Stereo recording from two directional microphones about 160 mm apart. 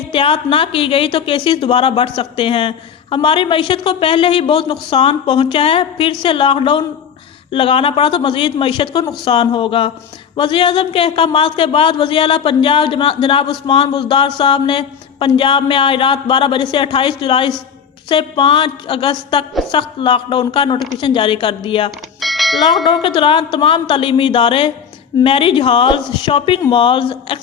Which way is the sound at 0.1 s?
35° left (ahead or behind).